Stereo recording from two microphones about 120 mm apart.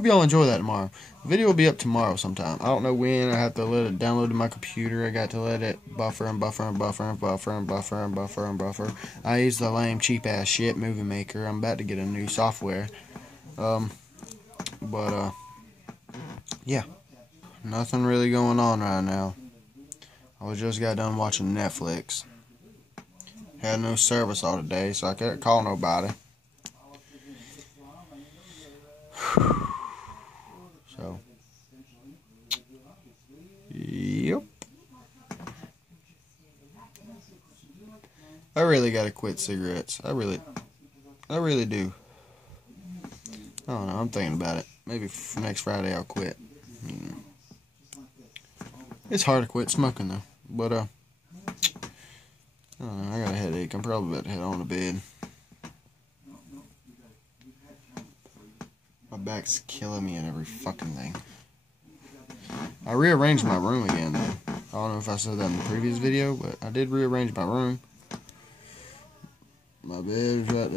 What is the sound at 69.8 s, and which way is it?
Speech, 50° left (ahead or behind).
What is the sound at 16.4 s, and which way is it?
Speech, centre (ahead or behind).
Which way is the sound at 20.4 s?
5° right (ahead or behind).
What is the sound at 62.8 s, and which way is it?
Speech, 5° left (ahead or behind).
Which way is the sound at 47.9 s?
55° right (ahead or behind).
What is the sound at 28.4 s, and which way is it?
Snort, centre (ahead or behind).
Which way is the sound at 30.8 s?
5° right (ahead or behind).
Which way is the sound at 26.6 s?
45° right (ahead or behind).